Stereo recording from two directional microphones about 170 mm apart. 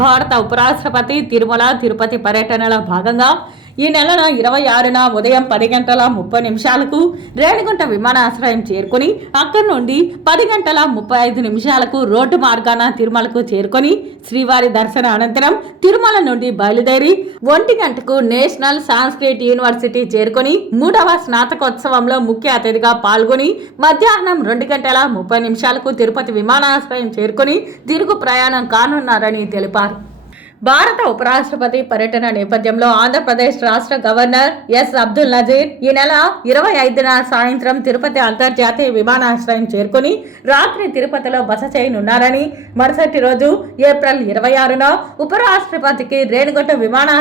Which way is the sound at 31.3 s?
30° right (ahead or behind).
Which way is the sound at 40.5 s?
15° right (ahead or behind).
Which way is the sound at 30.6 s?
5° right (ahead or behind).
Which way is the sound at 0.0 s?
30° right (ahead or behind).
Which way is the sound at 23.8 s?
25° right (ahead or behind).